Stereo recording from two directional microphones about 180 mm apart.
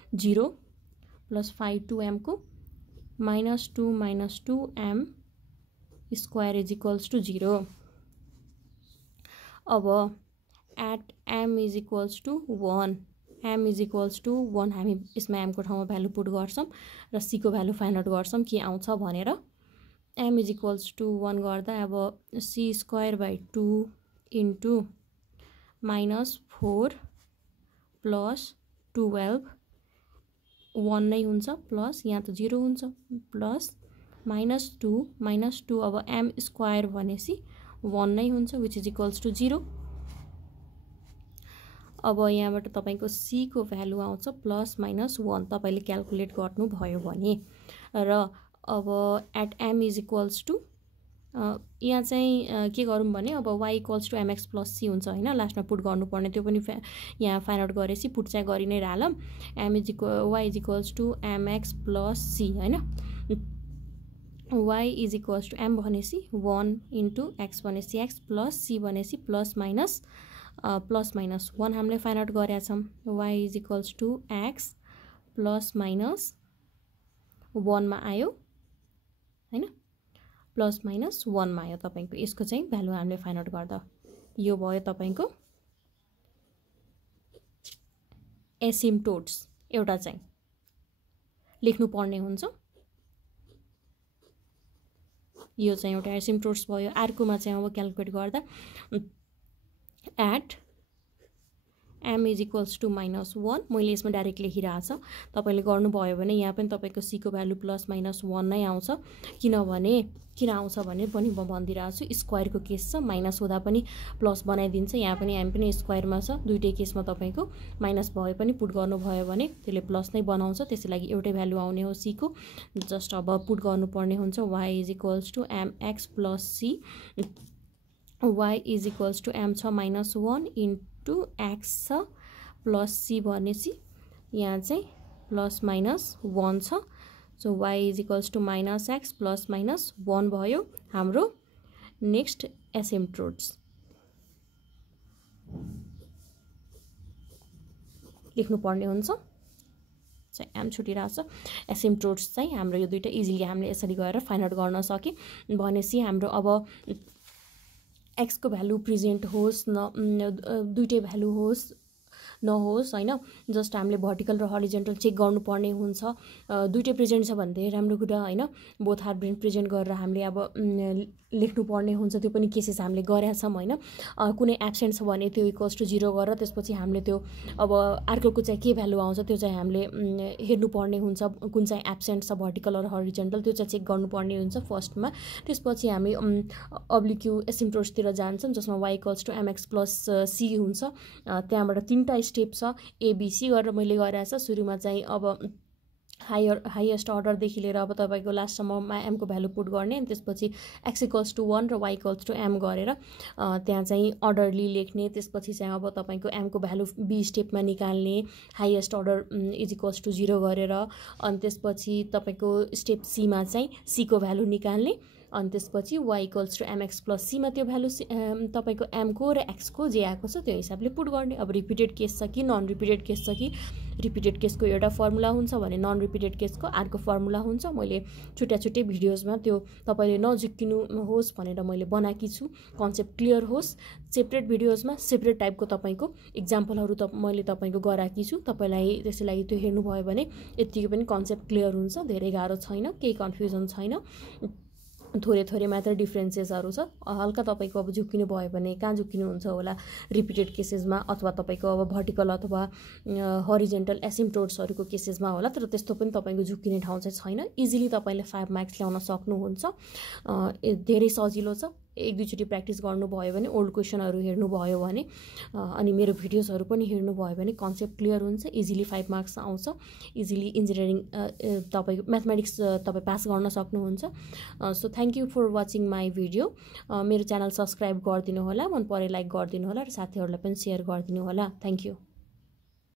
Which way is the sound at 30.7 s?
35° right (ahead or behind).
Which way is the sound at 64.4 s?
35° right (ahead or behind).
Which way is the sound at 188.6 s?
25° right (ahead or behind).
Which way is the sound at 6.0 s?
25° right (ahead or behind).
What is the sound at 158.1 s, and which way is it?
Speech, 30° right (ahead or behind).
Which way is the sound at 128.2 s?
35° right (ahead or behind).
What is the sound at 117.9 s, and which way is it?
A woman's voice, 30° right (ahead or behind).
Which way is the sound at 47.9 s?
35° right (ahead or behind).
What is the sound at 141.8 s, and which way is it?
A woman's voice, 30° right (ahead or behind).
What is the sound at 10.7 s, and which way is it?
A woman's voice, 35° right (ahead or behind).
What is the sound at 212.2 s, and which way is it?
A woman's voice, 30° right (ahead or behind).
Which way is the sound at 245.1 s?
25° right (ahead or behind).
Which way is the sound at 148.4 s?
20° right (ahead or behind).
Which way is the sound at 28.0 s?
35° right (ahead or behind).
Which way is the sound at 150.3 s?
30° right (ahead or behind).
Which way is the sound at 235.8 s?
30° right (ahead or behind).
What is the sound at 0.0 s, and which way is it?
Speech, 30° right (ahead or behind).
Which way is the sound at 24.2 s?
35° right (ahead or behind).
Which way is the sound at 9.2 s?
35° right (ahead or behind).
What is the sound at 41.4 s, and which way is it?
A woman's voice, 35° right (ahead or behind).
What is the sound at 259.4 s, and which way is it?
Speech, 25° right (ahead or behind).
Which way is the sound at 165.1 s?
30° right (ahead or behind).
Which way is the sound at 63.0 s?
35° right (ahead or behind).